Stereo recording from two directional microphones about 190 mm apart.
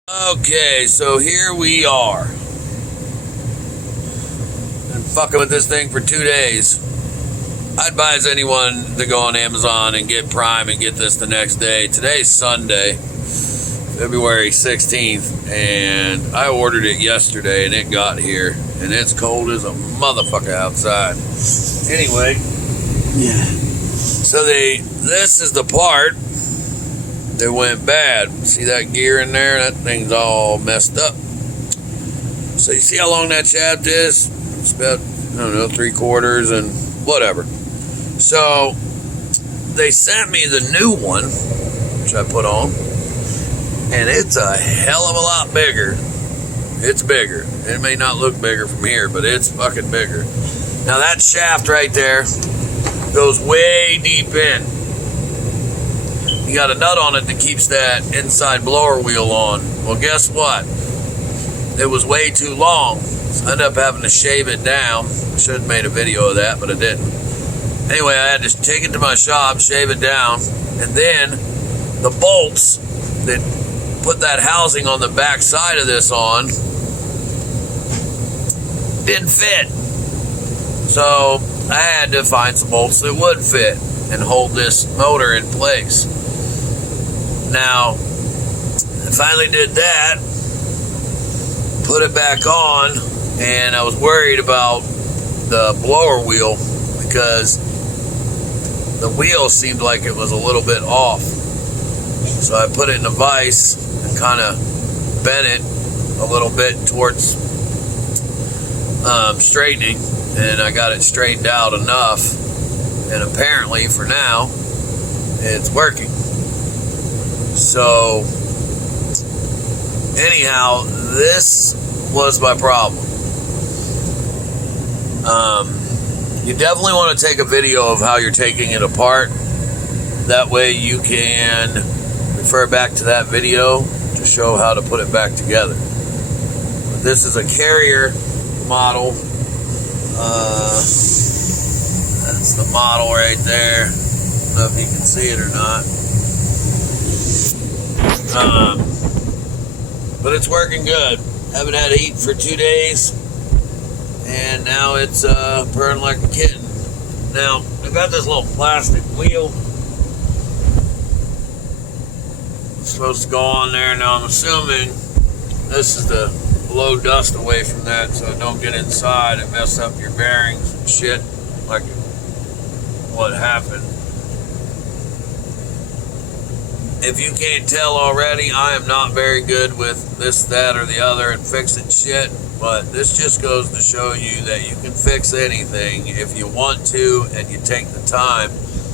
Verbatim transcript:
Okay, so here we are. Been fucking with this thing for two days. I advise anyone to go on Amazon and get Prime and get this the next day. Today's Sunday, February sixteenth, and I ordered it yesterday and it got here. And it's cold as a motherfucker outside. Anyway. Yeah. So they, this is the part that went bad. See that gear in there? That thing's all messed up. So you see how long that shaft is? It's about, I don't know, three quarters and whatever. So they sent me the new one, which I put on, and it's a hell of a lot bigger. It's bigger. It may not look bigger from here, but it's fucking bigger. Now that shaft right there goes way deep in. You got a nut on it that keeps that inside blower wheel on. Well, guess what? It was way too long. So I ended up having to shave it down. I should have made a video of that, but I didn't. Anyway, I had to take it to my shop, shave it down, and then the bolts that put that housing on the back side of this on didn't fit. So I had to find some bolts that would fit and hold this motor in place. Now, I finally did that, put it back on, and I was worried about the blower wheel because the wheel seemed like it was a little bit off. So I put it in a vise and kind of bent it a little bit towards um, straightening, and I got it straightened out enough, and apparently for now it's working. So anyhow, this was my problem. Um, you definitely want to take a video of how you're taking it apart. That way you can refer back to that video to show how to put it back together. This is a Carrier model. Uh, that's the model right there. I don't know if you can see it or not. Um, but it's working good. Haven't had heat for two days, and now it's uh, purring like a kitten. Now, I've got this little plastic wheel. It's supposed to go on there. Now, I'm assuming this is to blow dust away from that so it don't get inside and mess up your bearings and shit, like what happened. If you can't tell already, I am not very good with this, that, or the other and fixing shit, but this just goes to show you that you can fix anything if you want to and you take the time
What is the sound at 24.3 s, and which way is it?
Speech, 5° left (ahead or behind).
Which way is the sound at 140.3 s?
Centre (ahead or behind).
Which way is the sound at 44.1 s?
Centre (ahead or behind).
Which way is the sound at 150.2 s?
25° left (ahead or behind).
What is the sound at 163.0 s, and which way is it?
Speech, 20° left (ahead or behind).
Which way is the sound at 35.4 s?
10° left (ahead or behind).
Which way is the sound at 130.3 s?
5° left (ahead or behind).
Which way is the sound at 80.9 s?
10° left (ahead or behind).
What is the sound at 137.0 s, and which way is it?
Speech, 10° left (ahead or behind).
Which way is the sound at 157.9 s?
30° left (ahead or behind).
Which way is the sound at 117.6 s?
15° left (ahead or behind).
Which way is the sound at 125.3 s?
25° right (ahead or behind).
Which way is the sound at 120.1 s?
15° left (ahead or behind).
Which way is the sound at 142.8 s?
15° right (ahead or behind).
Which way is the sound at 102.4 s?
15° left (ahead or behind).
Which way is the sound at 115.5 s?
15° left (ahead or behind).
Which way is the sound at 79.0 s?
10° left (ahead or behind).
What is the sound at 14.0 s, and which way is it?
Speech, centre (ahead or behind).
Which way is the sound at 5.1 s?
5° right (ahead or behind).